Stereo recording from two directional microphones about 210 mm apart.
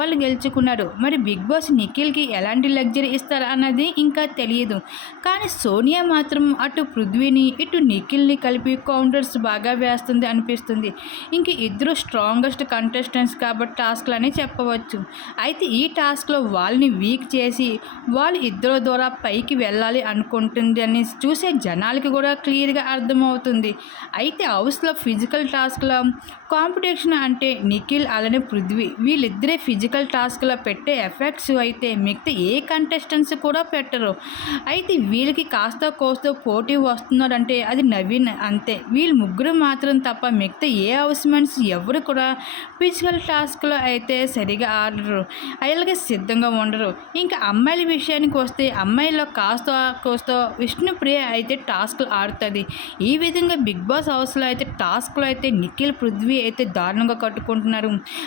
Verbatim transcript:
వాళ్ళు గెలుచుకున్నారు. మరి బిగ్ బాస్ నిఖిల్కి ఎలాంటి లగ్జరీ ఇస్తారు అన్నది ఇంకా తెలియదు. కానీ సోనియా మాత్రం అటు పృథ్వీని ఇటు నిఖిల్ని కలిపి కౌంటర్స్ బాగా వేస్తుంది అనిపిస్తుంది. ఇంక ఇద్దరు స్ట్రాంగెస్ట్ కంటెస్టెంట్స్ కాబట్టి టాస్క్లు అని చెప్పవచ్చు. అయితే ఈ టాస్క్లో వాళ్ళని వీక్ చేసి వాళ్ళు ఇద్దరు ద్వారా పైకి వెళ్ళాలి అనుకుంటుంది అని చూసే జనాలకి కూడా క్లియర్గా అర్థమవుతుంది. అయితే హౌస్లో ఫిజికల్ టాస్క్లో కాంపిటీషన్ అంటే నిఖిల్ అలానే పృథ్వీ వీళ్ళిద్దరే ఫిజికల్ టాస్క్లో పెట్టే ఎఫెక్ట్స్ అయితే మిగతా ఏ కంటెస్టెంట్స్ కూడా పెట్టరు. అయితే వీళ్ళకి కాస్త కోస్త పోటీ వస్తున్నారంటే అది నవీన్ అంతే. వీళ్ళు ముగ్గురు మాత్రం తప్ప మిగతా ఏ హౌస్మెంట్స్ ఎవరు కూడా ఫిజికల్ టాస్క్లో అయితే సరిగా ఆడరు, అలాగే సిద్ధంగా ఉండరు. ఇంకా అమ్మాయిల విషయానికి వస్తే అమ్మాయిలో కాస్త కోస్త విష్ణుప్రియ అయితే టాస్క్లు ఆడుతుంది. ఈ విధంగా బిగ్ బాస్ హౌస్లో అయితే టాస్క్లో అయితే నిఖిల్ పృథ్వీ అయితే దారుణంగా కట్టుకుంటున్నారు.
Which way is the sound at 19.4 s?
50° left (ahead or behind).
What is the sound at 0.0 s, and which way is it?
A woman's voice, 50° left (ahead or behind).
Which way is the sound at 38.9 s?
50° left (ahead or behind).